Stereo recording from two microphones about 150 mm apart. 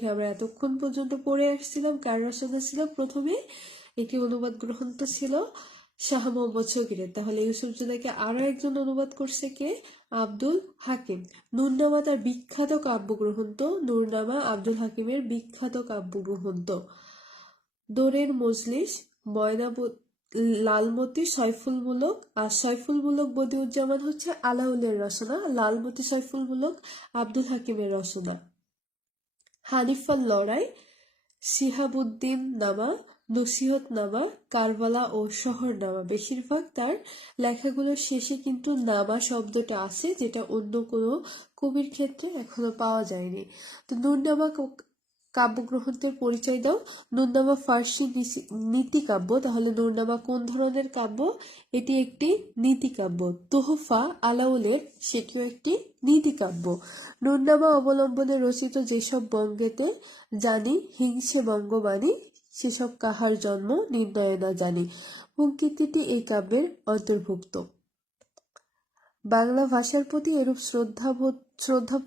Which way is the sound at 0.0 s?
40° right (ahead or behind).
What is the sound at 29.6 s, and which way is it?
Speech, 40° right (ahead or behind).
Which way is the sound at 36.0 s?
40° right (ahead or behind).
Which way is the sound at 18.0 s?
40° right (ahead or behind).